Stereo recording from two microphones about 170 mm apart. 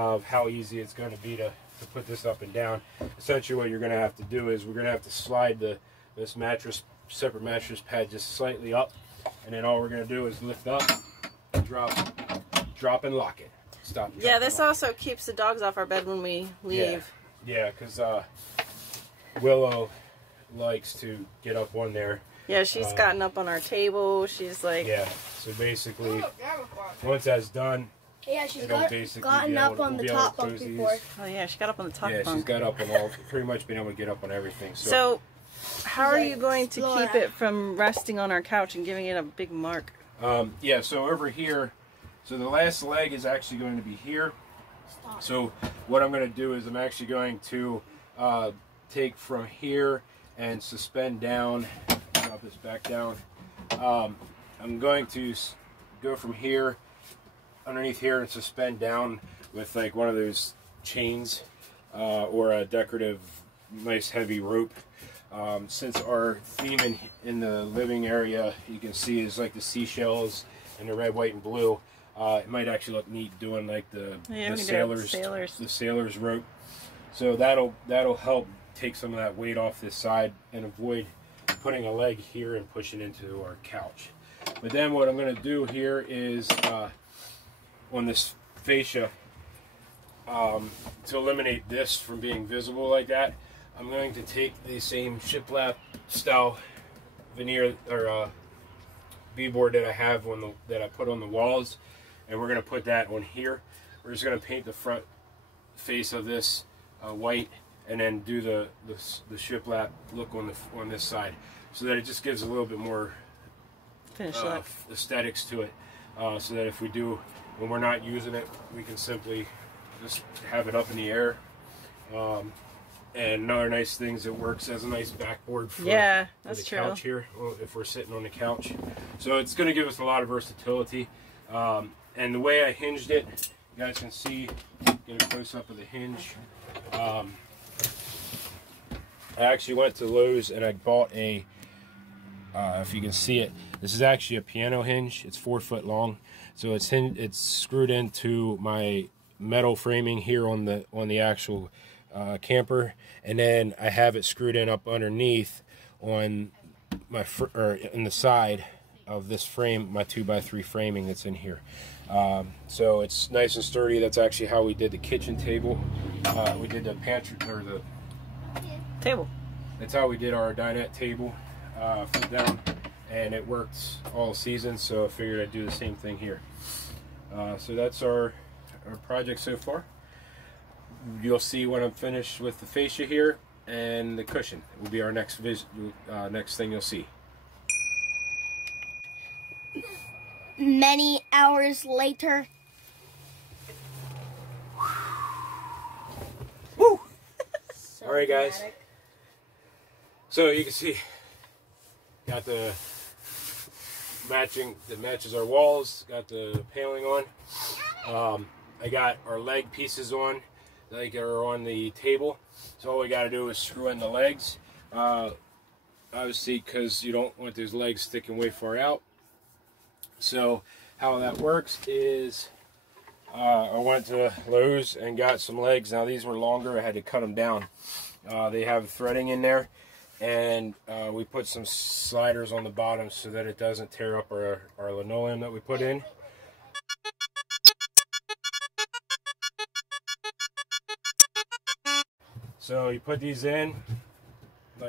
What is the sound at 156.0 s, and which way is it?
Speech, 50° right (ahead or behind).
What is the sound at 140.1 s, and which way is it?
Speech, 55° right (ahead or behind).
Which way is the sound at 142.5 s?
35° right (ahead or behind).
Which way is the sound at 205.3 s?
20° right (ahead or behind).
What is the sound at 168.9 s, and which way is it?
Speech, 10° right (ahead or behind).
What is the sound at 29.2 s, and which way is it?
Speech, 50° right (ahead or behind).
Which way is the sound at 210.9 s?
25° right (ahead or behind).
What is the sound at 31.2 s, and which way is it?
Speech, 10° right (ahead or behind).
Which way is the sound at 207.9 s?
25° right (ahead or behind).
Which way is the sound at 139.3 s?
40° right (ahead or behind).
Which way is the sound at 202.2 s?
20° right (ahead or behind).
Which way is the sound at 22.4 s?
15° right (ahead or behind).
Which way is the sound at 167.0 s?
25° right (ahead or behind).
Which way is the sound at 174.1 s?
25° right (ahead or behind).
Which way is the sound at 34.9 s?
10° right (ahead or behind).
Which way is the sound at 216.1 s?
70° right (ahead or behind).